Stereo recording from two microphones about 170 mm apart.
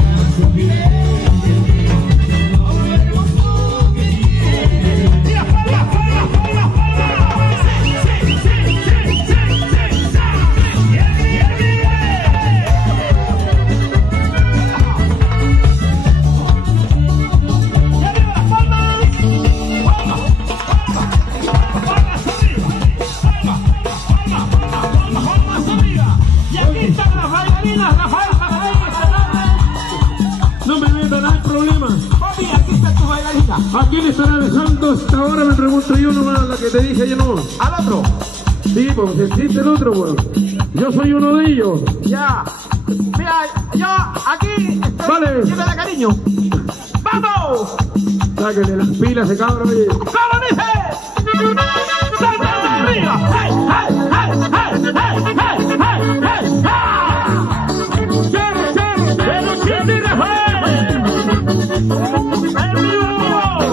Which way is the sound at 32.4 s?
35° left (ahead or behind).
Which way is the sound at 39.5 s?
10° right (ahead or behind).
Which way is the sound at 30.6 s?
35° left (ahead or behind).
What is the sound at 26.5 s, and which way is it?
Music, 40° left (ahead or behind).